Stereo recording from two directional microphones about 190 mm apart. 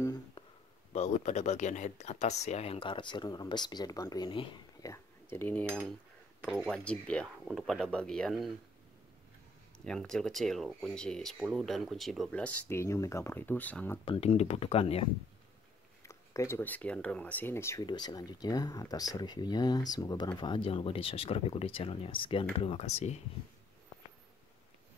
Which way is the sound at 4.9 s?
10° left (ahead or behind).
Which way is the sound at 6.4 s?
Centre (ahead or behind).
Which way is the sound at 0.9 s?
40° left (ahead or behind).